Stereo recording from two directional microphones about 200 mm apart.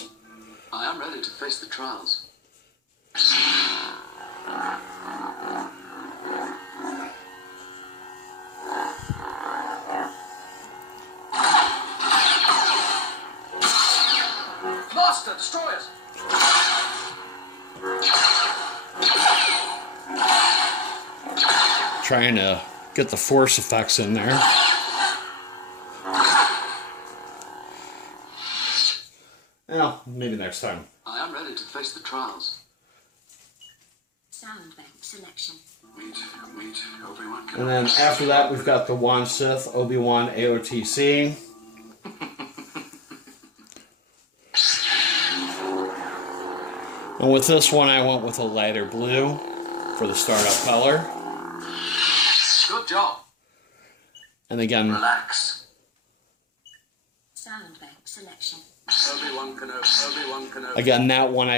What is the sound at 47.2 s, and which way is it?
Speech, 55° left (ahead or behind).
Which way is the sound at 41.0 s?
55° left (ahead or behind).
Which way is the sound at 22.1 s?
55° left (ahead or behind).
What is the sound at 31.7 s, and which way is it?
Speech, 15° left (ahead or behind).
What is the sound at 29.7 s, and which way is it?
Speech, 55° left (ahead or behind).